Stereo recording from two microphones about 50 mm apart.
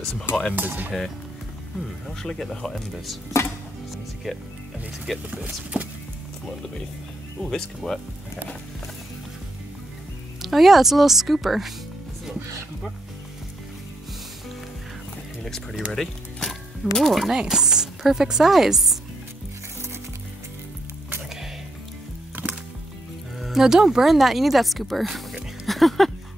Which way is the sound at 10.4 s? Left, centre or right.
Centre.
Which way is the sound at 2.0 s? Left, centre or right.
Centre.